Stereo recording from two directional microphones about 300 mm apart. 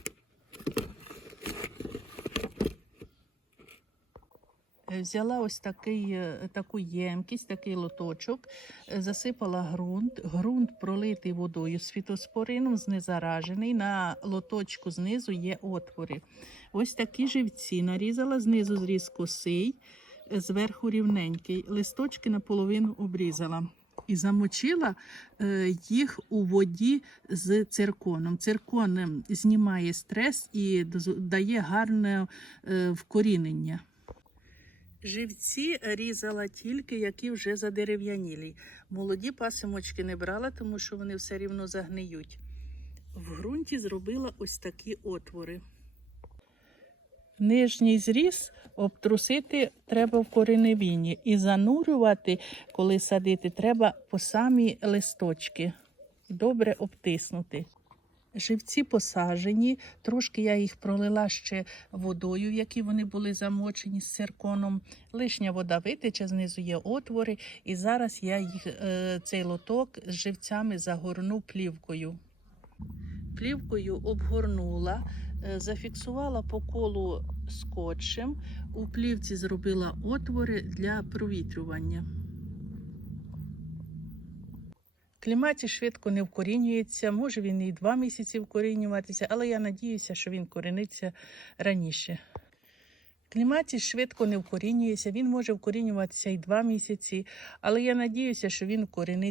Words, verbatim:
Взяла ось такий, таку ємкість, такий лоточок, засипала ґрунт. Ґрунт пролитий водою з фітоспорином, знезаражений. На лоточку знизу є отвори. Ось такі живці нарізала, знизу зріз косий, зверху рівненький. Листочки наполовину обрізала. І замочила їх у воді з цирконом. Циркон знімає стрес і дає гарне вкорінення. Живці різала тільки, які вже задерев'янілі. Молоді пасимочки не брала, тому що вони все рівно загниють. В ґрунті зробила ось такі отвори. Нижній зріз обтрусити треба в кореневині. І занурювати, коли садити, треба по самі листочки. Добре обтиснути. Живці посаджені, трошки я їх пролила ще водою, в якій вони були замочені з цирконом. Лишня вода витече, знизу є отвори. І зараз я їх, цей лоток з живцями загорну плівкою. Плівкою обгорнула, зафіксувала по колу скотчем. У плівці зробила отвори для провітрювання. Кліматіс швидко не вкорінюється, може він і два місяці вкорінюватися, але я надіюся, що він коріниться раніше. Кліматіс швидко не вкорінюється, він може вкорінюватися і два місяці, але я надіюся, що він вкоріниться.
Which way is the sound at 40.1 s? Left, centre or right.
Centre.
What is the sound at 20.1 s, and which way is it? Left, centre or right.
Speech, centre.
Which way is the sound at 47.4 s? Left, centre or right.
Centre.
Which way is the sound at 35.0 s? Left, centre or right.
Centre.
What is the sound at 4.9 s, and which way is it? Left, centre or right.
Speech, centre.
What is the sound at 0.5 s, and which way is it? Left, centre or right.
Vehicle, centre.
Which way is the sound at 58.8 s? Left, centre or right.
Centre.